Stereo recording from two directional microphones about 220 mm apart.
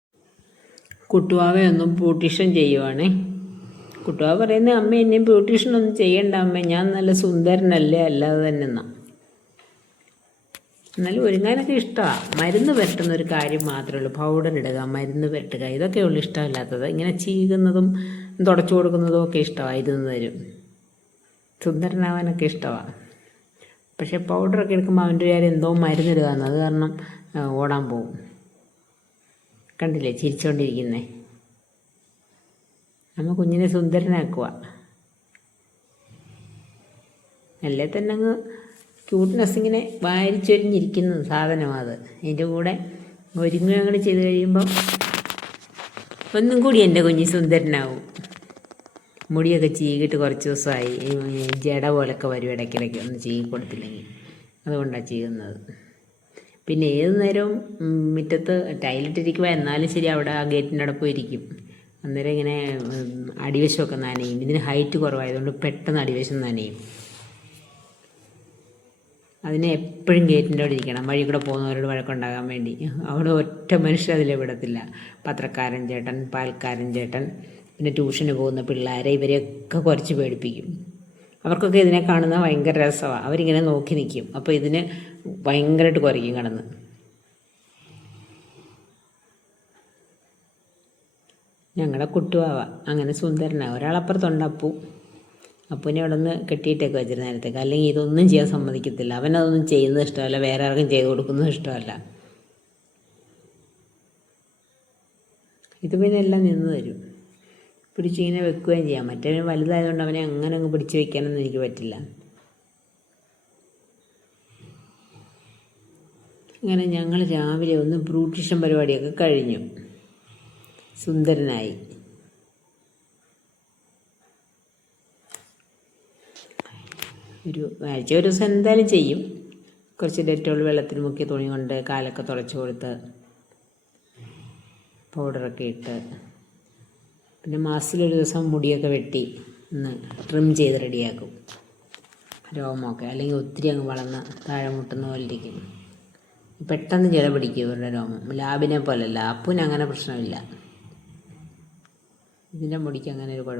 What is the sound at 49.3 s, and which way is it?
Speech, 10° left (ahead or behind).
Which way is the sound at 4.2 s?
5° left (ahead or behind).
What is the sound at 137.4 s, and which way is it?
Speech, 10° left (ahead or behind).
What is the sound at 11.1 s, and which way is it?
Speech, 5° left (ahead or behind).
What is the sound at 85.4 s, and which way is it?
A man's voice, 35° right (ahead or behind).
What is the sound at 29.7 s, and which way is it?
Speech, 5° left (ahead or behind).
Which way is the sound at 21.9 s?
10° left (ahead or behind).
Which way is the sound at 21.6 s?
10° left (ahead or behind).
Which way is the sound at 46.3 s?
Centre (ahead or behind).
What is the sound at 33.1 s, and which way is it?
Speech, 5° left (ahead or behind).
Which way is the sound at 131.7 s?
10° left (ahead or behind).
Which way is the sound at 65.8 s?
10° left (ahead or behind).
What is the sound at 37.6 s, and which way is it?
Speech, 10° left (ahead or behind).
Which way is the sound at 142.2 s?
10° left (ahead or behind).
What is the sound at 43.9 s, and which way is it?
Speech, 10° left (ahead or behind).